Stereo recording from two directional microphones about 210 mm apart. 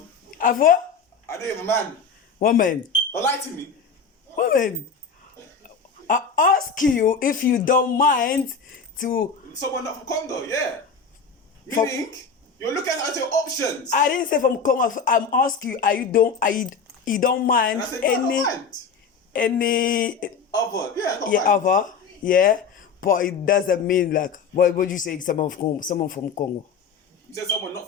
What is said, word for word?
Have what? I don't have a man. What man? Don't lie to me. What man? I ask you if you don't mind to... Someone not from Congo, yeah. From... You're looking at your options. I didn't say from Congo. I'm asking you, are you don't, are you, you don't mind and I said, any... No, I don't mind. Any... Other, yeah, not yeah, mind. Other, yeah. But it doesn't mean like, what would you say someone from, someone from Congo? You said someone not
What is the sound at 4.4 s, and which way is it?
Speech, 40° left (ahead or behind).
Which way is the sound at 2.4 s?
40° left (ahead or behind).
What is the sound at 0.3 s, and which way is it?
Speech, 40° left (ahead or behind).